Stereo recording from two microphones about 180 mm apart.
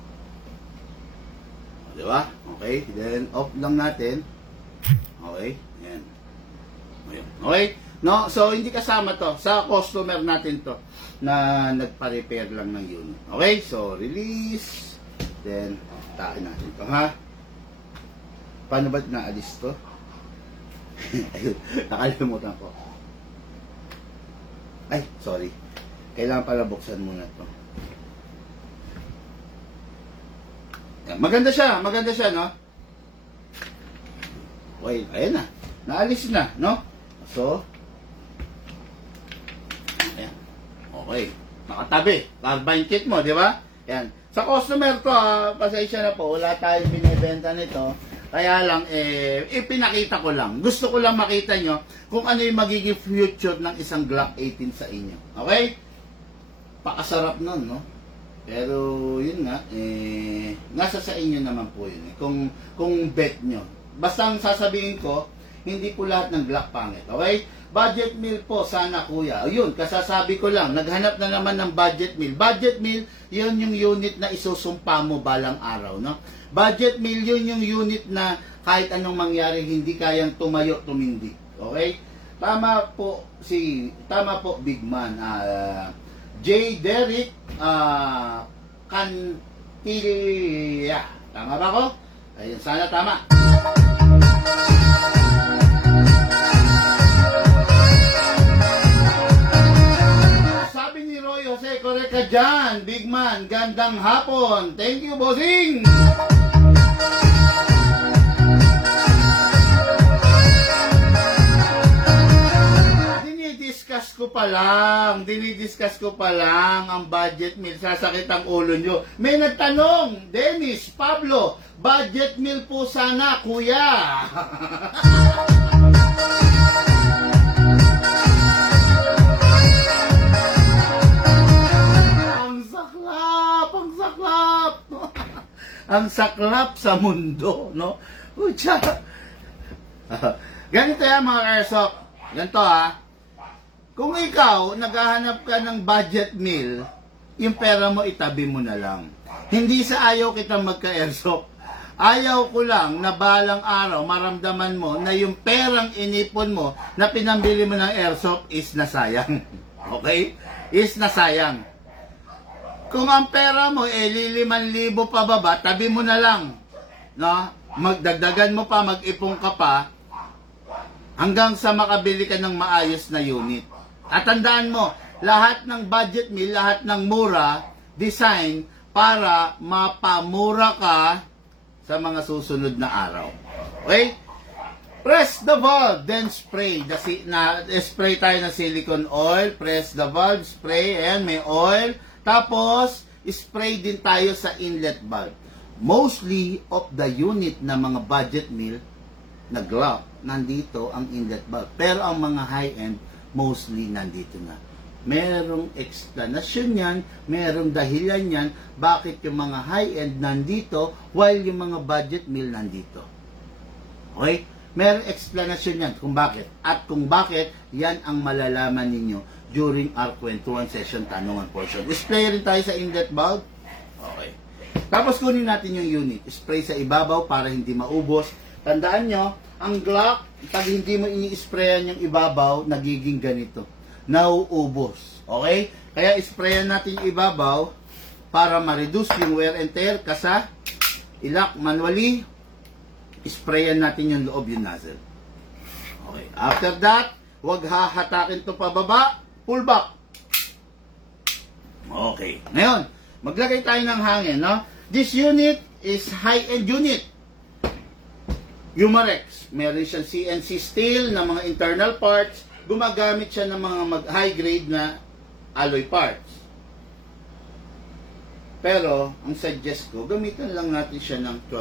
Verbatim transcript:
Di ba? Okay, then off lang natin. Okay, yan. Okay, no? So hindi kasama to sa customer natin to na nagpa-repair lang ng unit. Okay, so release, then tain natin to, ha? Paano ba naalis to? Ayun, nakalimutan ko. Ay, sorry. Kailangan pala buksan muna to. Maganda siya, maganda siya, no? Okay, ayan na. Naalis na, no? So, ayan. Okay. Nakatabi. Carbine kit mo, di ba? Ayan. Sa customer to, ha, pasensya na po, wala tayong binibenta nito. Kaya lang, eh, ipinakita ko lang. Gusto ko lang makita nyo kung ano yung magiging future ng isang Glock eighteen sa inyo. Okay? Pakasarap nun, no? Pero, yun nga, eh, nasa sa inyo naman po yun. Eh. Kung, kung bet nyo. Basta ang sasabihin ko, hindi po lahat ng Glock pangit. Okay? Budget meal po, sana kuya. Ayun, kasasabi ko lang, naghanap na naman ng budget meal. Budget meal, yun yung unit na isusumpa mo balang araw, no? Budget meal, yun yung unit na kahit anong mangyari, hindi kayang tumayo, tumindi. Okay? Tama po, si, tama po, big man. Ah, uh, J. Derek uh, Cantilla. Tama ba ko? Ayun, sana tama. Sabi ni Roy Jose, correct ka dyan. Big man, gandang hapon. Thank you, bossing. Dinidiscuss ko pa lang, dinidiscuss ko pa lang ang budget meal. Sasakit ang ulo nyo. May nagtanong, Dennis, Pablo, budget meal po sana, kuya. Ang saklap, ang saklap. Ang saklap sa mundo, no? Ucha. Ganito yan, mga airsoft. Ganito, ha. Kung ikaw, naghahanap ka ng budget meal, yung pera mo itabi mo na lang. Hindi sa ayaw kitang magka-airsoft. Ayaw ko lang na balang araw maramdaman mo na yung perang inipon mo na pinambili mo ng airsoft is nasayang. Okay? Is nasayang. Kung ang pera mo eh liliman libo pa baba, tabi mo na lang. No? Magdagdagan mo pa, mag-ipong ka pa hanggang sa makabili ka ng maayos na unit. At tandaan mo, lahat ng budget meal, lahat ng mura, design para mapamura ka sa mga susunod na araw. Okay? Press the valve, then spray. The, na, spray tayo ng silicone oil. Press the valve, spray. Ayan, may oil. Tapos, spray din tayo sa inlet valve. Mostly of the unit na mga budget meal na Glock, nandito ang inlet valve. Pero ang mga high-end, mostly nandito na. Merong explanation yan, merong dahilan yan, bakit yung mga high-end nandito, while yung mga budget meal nandito. Okay? Merong explanation yan kung bakit. At kung bakit, yan ang malalaman ninyo during our kwentuhan session, tanungan portion. Spray rin tayo sa inlet valve. Okay. Tapos kunin natin yung unit. Spray sa ibabaw para hindi maubos. Tandaan nyo, ang Glock, pag hindi mo ini-sprayan yung ibabaw, nagiging ganito. Nauubos. Okay? Kaya sprayan natin yung ibabaw para ma-reduce yung wear and tear. Kasa, ilak manually, sprayan natin yung loob yung nozzle. Okay. After that, huwag hahatakin to pababa. Pull back. Okay. Ngayon, maglagay tayo ng hangin, no? This unit is high-end unit. Umarex. Meron siyang C N C steel na mga internal parts. Gumagamit siya ng mga mag high grade na alloy parts. Pero, ang suggest ko, gamitan lang natin siya ng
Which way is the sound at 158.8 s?
20° left (ahead or behind).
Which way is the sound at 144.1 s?
20° left (ahead or behind).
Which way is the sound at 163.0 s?
15° left (ahead or behind).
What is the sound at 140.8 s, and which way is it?
Speech, 20° left (ahead or behind).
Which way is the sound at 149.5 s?
15° left (ahead or behind).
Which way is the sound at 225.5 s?
15° left (ahead or behind).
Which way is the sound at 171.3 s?
15° left (ahead or behind).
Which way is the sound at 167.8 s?
15° left (ahead or behind).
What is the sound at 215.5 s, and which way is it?
Speech, 15° left (ahead or behind).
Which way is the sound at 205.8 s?
20° left (ahead or behind).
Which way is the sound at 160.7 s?
15° left (ahead or behind).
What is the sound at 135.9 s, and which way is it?
Speech, 15° left (ahead or behind).